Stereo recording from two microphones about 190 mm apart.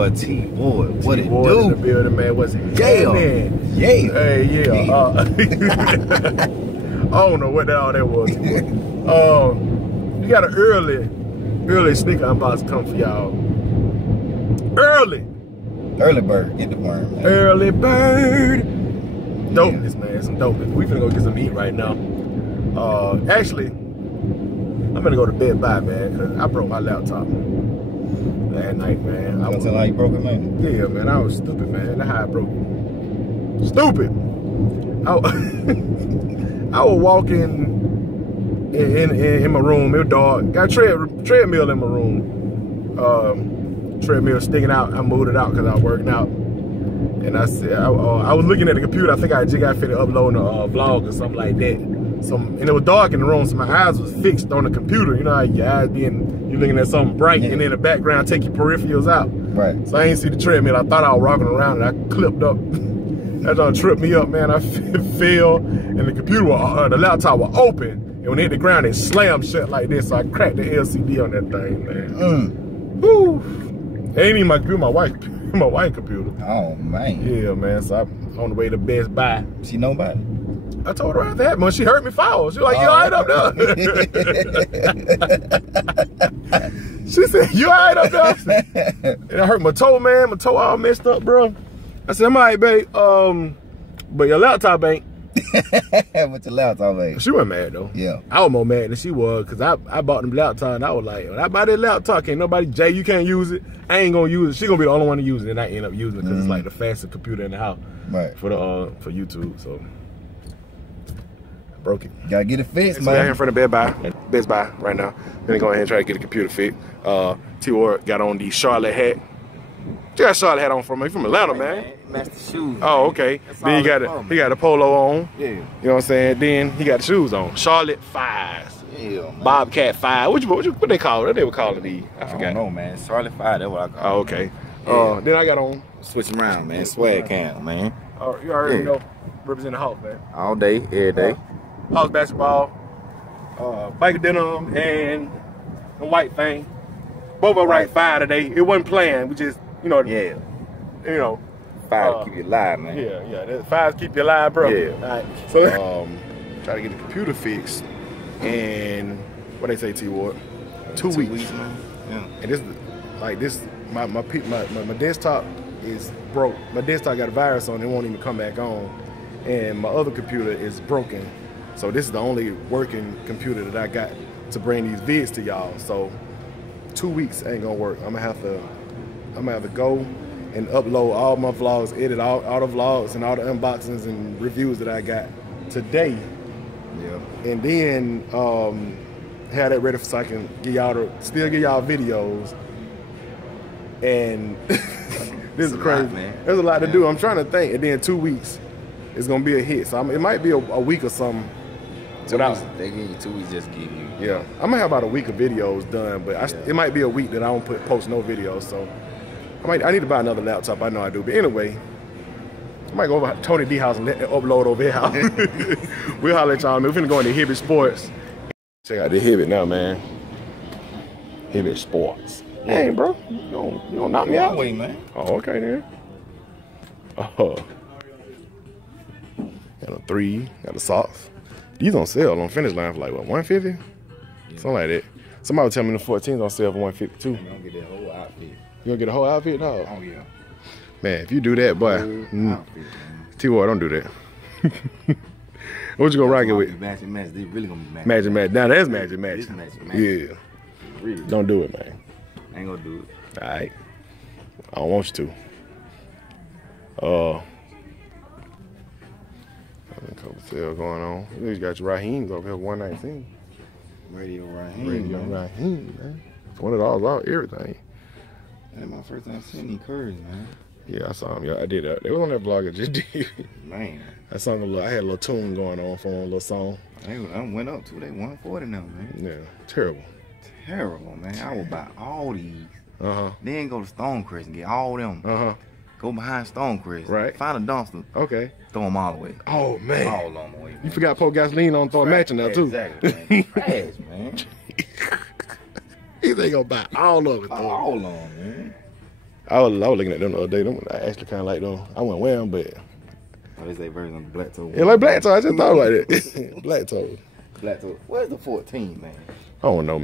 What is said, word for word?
But T-Boy, what it do? In the building, man. What's it? Yeah, man. Yeah. Hey, yeah. yeah. Uh, I don't know what the hell that was. uh, you got an early, early sneaker unboxing come for y'all. Early. Early bird, get the worm. Man. Early bird. Dopeness, yeah. man. Some dopeness. We finna go get some meat right now. Uh, actually, I'm gonna go to bed by, man, because I broke my laptop last night, man. You I was, tell how you broke it, man? Yeah, man. I was stupid, man. That's how I broke it. Stupid. I, I was walking in, in, in my room. It was dark. Got a tread, treadmill in my room. Um, treadmill sticking out. I moved it out because I was working out. And I said, I, uh, I was looking at the computer. I think I just got finished uploading a uh, vlog or something like that. Some, and it was dark in the room, so my eyes was fixed on the computer. You know how your eyes being, you looking at something bright, yeah. and in the background take your peripherals out. Right. So I ain't see the treadmill. I thought I was rocking around, and I clipped up. That done tripped me up, man. I fell, and the computer, was, uh, the laptop was open, and when it hit the ground, it slammed shut like this. So I cracked the L C D on that thing, man. Mm. Woo. It ain't even my computer, my wife, my wife computer. Oh man. Yeah, man. So I'm on the way to Best Buy. See nobody. I told her that, man. She heard me fall. She was like, you all right up there? She said, you all right up there? And I hurt my toe, man. My toe all messed up, bro. I said, I'm all right, babe. Um, but your laptop ain't. What's your laptop ain't? She wasn't mad, though. Yeah. I was more mad than she was, because I, I bought them laptop, and I was like, when I buy that laptop, can't nobody, Jay, you can't use it. I ain't going to use it. She going to be the only one to use it, and I end up using it, because mm-hmm. it's like the fastest computer in the house right. for the uh, for YouTube, so. Broke it. Gotta get it fixed, so man. We're here in front of Best Buy, Best Buy right now. Gonna go ahead and try to get the computer fixed. Uh, T-Ward got on the Charlotte hat. You got a Charlotte hat on from me from Atlanta, man. man. Match the shoes. Oh, okay. That's then he got a, he got a polo on. Yeah. You know what I'm saying? Then he got the shoes on. Charlotte fives. Yeah, man. Bobcat five. What you what, you, what they call it? What they would call it? These? I, I forgot. I don't know, man. Charlotte five. That's what I call it. Oh, okay. Yeah. Uh, then I got on. Switch around, man. Swag cam, man. Oh, you already yeah. know. Represent the Hawks, man. All day, every day. Uh, Hawks basketball, uh, biker denim, and the white thing. Both of right five today. It wasn't planned. We just, you know, yeah, you know, five uh, keep you alive, man. Yeah, yeah, five keep you alive, bro. Yeah. All right. So, um, try to get the computer fixed, and what they say, T-Ward? Two, Two weeks. weeks, man. Yeah. And this, like this, my my my my, my desktop is broke. My desktop got a virus on it, it won't even come back on. And my other computer is broken. So this is the only working computer that I got to bring these vids to y'all. So two weeks ain't gonna work. I'm gonna have to, I'm gonna have to go and upload all my vlogs, edit all, all the vlogs and all the unboxings and reviews that I got today. Yeah. And then um, have that ready so I can give y'all the, still give y'all videos. And this is crazy. Lot, man. There's a lot yeah. to do. I'm trying to think. And then two weeks, it's gonna be a hit. So I'm, it might be a, a week or something. Two without, weeks, they give you two weeks, just give you. Yeah, I'm gonna have about a week of videos done, but I, yeah. it might be a week that I don't put post no videos. So I might I need to buy another laptop. I know I do, but anyway, I might go over to Tony D house and let it upload over here. We'll holler at y'all. We're finna go into Hibbett Sports. Check out the Hibbett now, man. Hibbett Sports. Hey, bro, you don't you don't knock me out? Wait, man. Oh, okay then. Oh, got a three, got the socks. These on sale on Finish Line for like what, one fifty? Yeah. Something like that. Somebody was telling me the fourteens on sale for one fifty too. You gonna get that whole outfit. You gonna get a whole outfit, dog? Oh yeah. Man, if you do that, boy, mm, T-Boy, don't do that. What you gonna rock it with? Magic match. They really gonna be magic. Magic match. Now that's magic match. This magic match. Yeah. Really. Don't do it, man. I ain't gonna do it. All right. I don't want you to. Uh. A couple sales going on. You got your Raheem's over here, one nineteen. Radio Raheem. Radio man. Raheem, man. One of those, all everything. That's my first time seeing these Currys, man. Yeah, I saw them. Yeah, I did that. They was on that vlog I just did. Man. I saw them a little, I had a little tune going on for them, a little song. They I went up to they one forty now, man. Yeah, terrible. Terrible, man. I would buy all these. Uh-huh. Then go to Stonecrest and get all them. Uh-huh. Go behind Stonecrest. Right. Find a dumpster. Okay. Throw them all away. Oh, man. All on the way, man. You forgot to pour gasoline on and throw a match in there, too. Exactly, man. Trash, man. These ain't gonna buy all of it, though. All of them, man. I was, I was looking at them the other day. Them, I actually kind of like them. I wouldn't wear them, but... Oh, they say version of Black Toe. Yeah, like Black Toe. I just thought like that. Black Toe. Black Toe. Where's the fourteen, man? I don't know, man.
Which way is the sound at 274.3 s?
50° left (ahead or behind).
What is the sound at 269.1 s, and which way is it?
Speech, 50° left (ahead or behind).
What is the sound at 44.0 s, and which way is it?
Speech, 15° left (ahead or behind).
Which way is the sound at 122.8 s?
5° right (ahead or behind).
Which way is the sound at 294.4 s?
55° left (ahead or behind).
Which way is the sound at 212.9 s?
10° left (ahead or behind).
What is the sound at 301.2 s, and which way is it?
Speech, 25° left (ahead or behind).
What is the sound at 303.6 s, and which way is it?
Speech, 10° left (ahead or behind).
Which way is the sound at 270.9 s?
20° left (ahead or behind).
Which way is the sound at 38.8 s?
15° left (ahead or behind).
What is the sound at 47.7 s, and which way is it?
Speech, 15° left (ahead or behind).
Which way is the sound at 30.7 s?
15° left (ahead or behind).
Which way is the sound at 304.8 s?
10° right (ahead or behind).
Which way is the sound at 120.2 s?
5° right (ahead or behind).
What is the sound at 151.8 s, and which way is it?
Speech, 15° right (ahead or behind).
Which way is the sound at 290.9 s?
50° left (ahead or behind).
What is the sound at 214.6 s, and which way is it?
Speech, 5° left (ahead or behind).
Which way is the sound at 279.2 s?
50° left (ahead or behind).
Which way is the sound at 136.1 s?
65° right (ahead or behind).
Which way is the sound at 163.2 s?
10° left (ahead or behind).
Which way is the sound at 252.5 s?
5° left (ahead or behind).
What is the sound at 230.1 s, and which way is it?
Speech, centre (ahead or behind).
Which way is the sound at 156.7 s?
Centre (ahead or behind).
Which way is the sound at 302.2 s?
30° left (ahead or behind).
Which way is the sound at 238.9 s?
35° left (ahead or behind).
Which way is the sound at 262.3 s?
5° left (ahead or behind).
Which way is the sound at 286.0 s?
5° right (ahead or behind).